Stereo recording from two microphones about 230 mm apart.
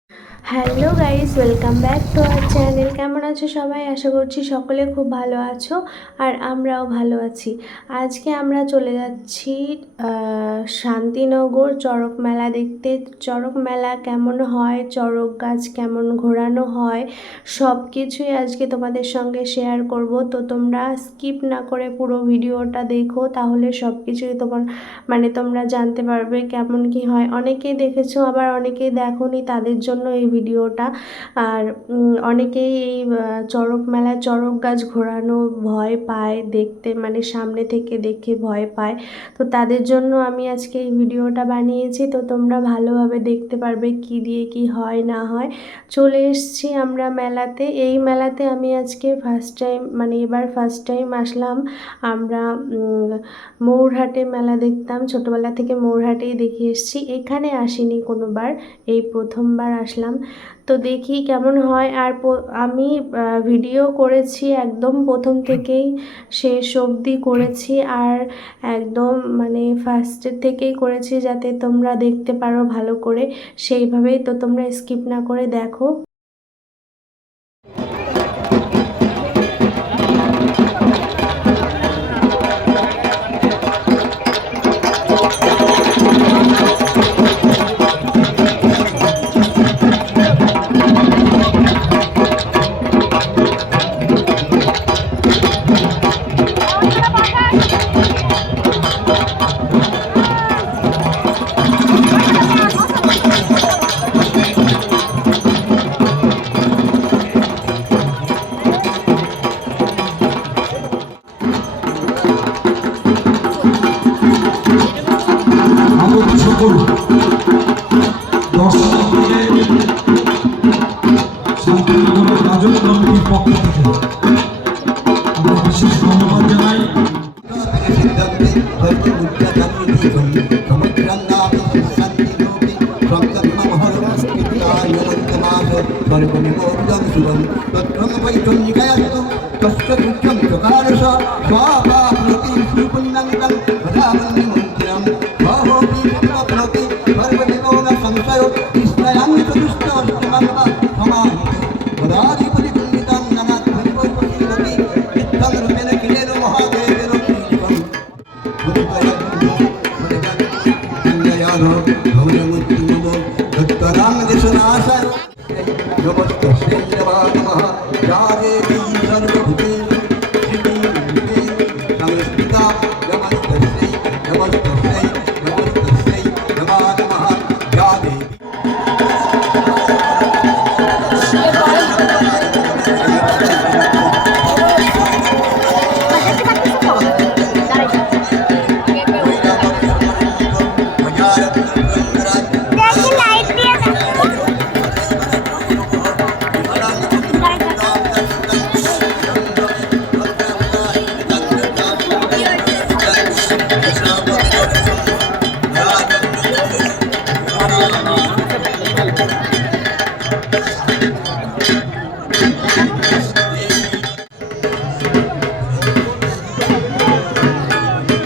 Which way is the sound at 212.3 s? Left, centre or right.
Right.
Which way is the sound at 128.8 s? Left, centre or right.
Right.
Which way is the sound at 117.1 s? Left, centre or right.
Right.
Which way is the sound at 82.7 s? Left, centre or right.
Right.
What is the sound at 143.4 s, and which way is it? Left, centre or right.
Music, right.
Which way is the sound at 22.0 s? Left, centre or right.
Centre.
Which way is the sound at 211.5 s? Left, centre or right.
Right.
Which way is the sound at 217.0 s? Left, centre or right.
Right.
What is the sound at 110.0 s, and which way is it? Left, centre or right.
Music, centre.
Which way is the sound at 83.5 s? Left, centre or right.
Centre.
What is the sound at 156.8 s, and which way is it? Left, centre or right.
Music, right.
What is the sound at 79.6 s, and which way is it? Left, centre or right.
Music, right.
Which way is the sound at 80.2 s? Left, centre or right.
Centre.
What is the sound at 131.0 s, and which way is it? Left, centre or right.
Music, right.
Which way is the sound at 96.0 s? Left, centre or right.
Centre.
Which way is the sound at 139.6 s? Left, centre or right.
Right.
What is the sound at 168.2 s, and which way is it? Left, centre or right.
Music, right.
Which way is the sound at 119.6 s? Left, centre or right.
Right.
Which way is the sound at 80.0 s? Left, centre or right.
Right.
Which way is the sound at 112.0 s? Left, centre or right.
Centre.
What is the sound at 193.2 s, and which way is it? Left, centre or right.
Children playing, centre.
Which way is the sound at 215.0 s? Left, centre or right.
Right.